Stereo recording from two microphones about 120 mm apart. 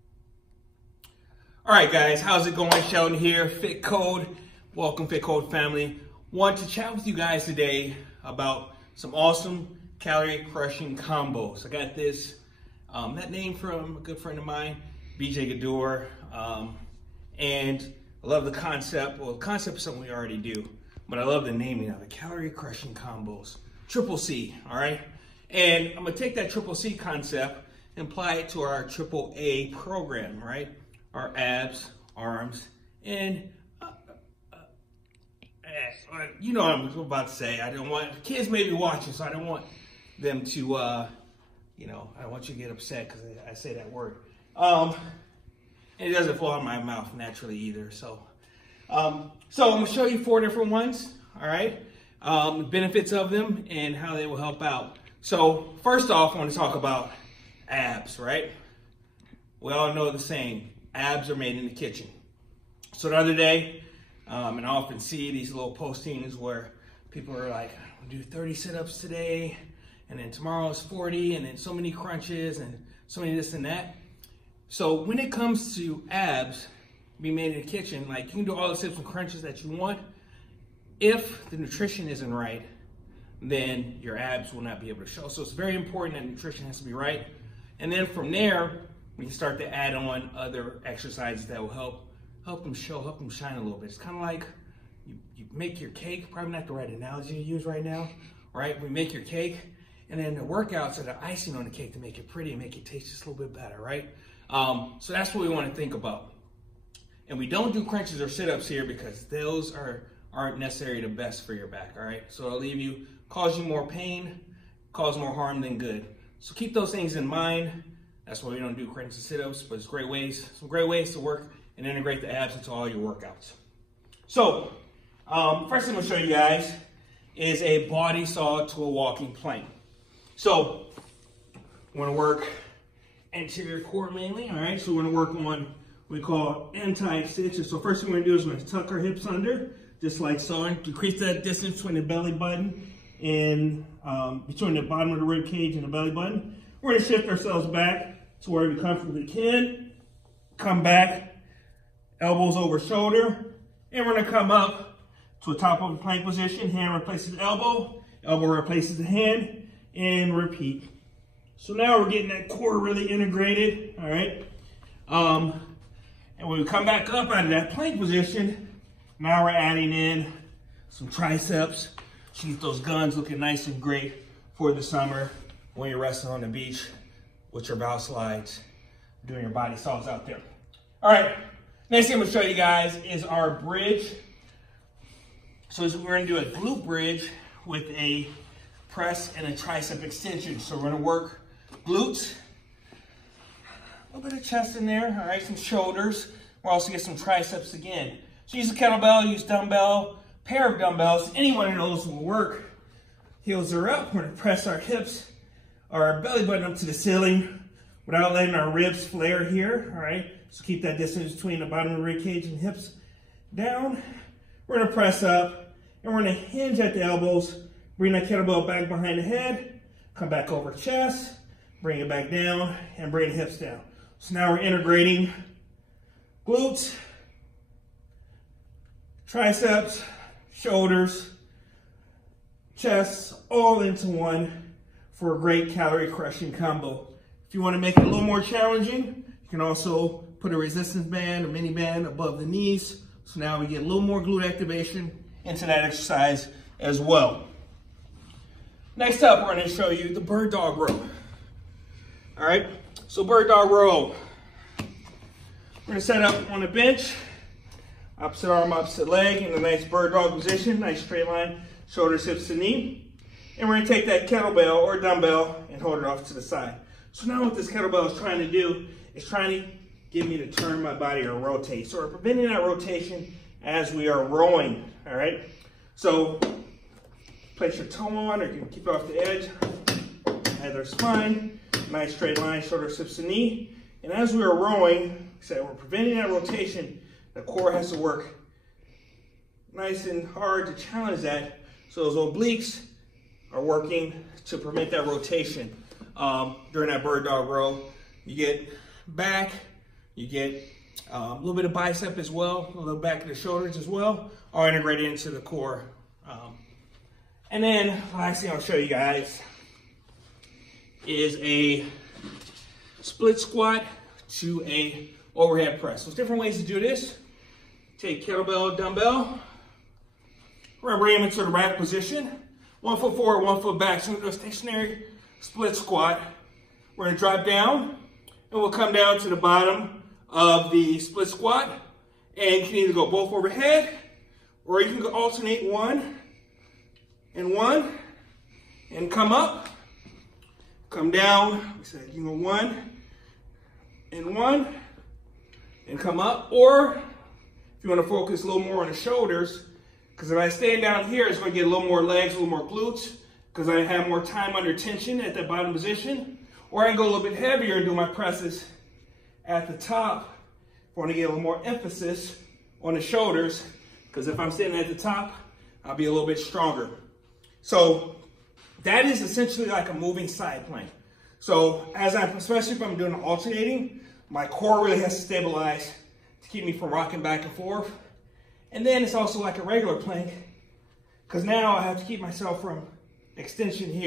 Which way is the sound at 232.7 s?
20° left (ahead or behind).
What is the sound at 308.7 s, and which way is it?
Speech, 15° left (ahead or behind).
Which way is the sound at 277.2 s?
5° right (ahead or behind).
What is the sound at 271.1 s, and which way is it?
A man's voice, 5° right (ahead or behind).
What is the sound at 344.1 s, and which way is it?
A woman's voice, 5° left (ahead or behind).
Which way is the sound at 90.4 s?
10° left (ahead or behind).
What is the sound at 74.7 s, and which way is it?
A man's voice, 5° left (ahead or behind).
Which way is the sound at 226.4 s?
20° left (ahead or behind).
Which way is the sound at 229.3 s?
20° left (ahead or behind).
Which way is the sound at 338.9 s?
15° left (ahead or behind).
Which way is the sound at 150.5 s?
15° left (ahead or behind).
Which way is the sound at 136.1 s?
15° left (ahead or behind).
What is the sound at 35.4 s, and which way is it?
A man's voice, 5° left (ahead or behind).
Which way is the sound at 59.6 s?
10° left (ahead or behind).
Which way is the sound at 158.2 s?
15° left (ahead or behind).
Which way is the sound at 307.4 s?
20° left (ahead or behind).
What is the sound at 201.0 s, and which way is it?
A man's voice, 15° left (ahead or behind).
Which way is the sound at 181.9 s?
Centre (ahead or behind).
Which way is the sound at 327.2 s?
5° left (ahead or behind).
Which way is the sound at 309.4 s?
5° left (ahead or behind).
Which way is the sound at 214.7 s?
20° left (ahead or behind).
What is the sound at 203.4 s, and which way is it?
A man's voice, 25° left (ahead or behind).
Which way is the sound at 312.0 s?
Centre (ahead or behind).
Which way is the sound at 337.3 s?
10° left (ahead or behind).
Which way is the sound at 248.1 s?
10° left (ahead or behind).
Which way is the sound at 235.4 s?
20° left (ahead or behind).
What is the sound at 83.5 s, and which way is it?
A man's voice, 10° left (ahead or behind).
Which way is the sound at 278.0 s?
15° right (ahead or behind).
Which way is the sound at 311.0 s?
5° left (ahead or behind).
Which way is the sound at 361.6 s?
Centre (ahead or behind).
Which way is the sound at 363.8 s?
20° left (ahead or behind).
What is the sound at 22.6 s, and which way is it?
A man's voice, 5° left (ahead or behind).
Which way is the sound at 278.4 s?
Centre (ahead or behind).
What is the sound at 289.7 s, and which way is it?
A man's voice, 5° right (ahead or behind).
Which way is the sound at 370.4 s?
15° right (ahead or behind).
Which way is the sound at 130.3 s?
Centre (ahead or behind).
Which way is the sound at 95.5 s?
10° left (ahead or behind).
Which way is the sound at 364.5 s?
20° left (ahead or behind).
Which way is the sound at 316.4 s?
5° left (ahead or behind).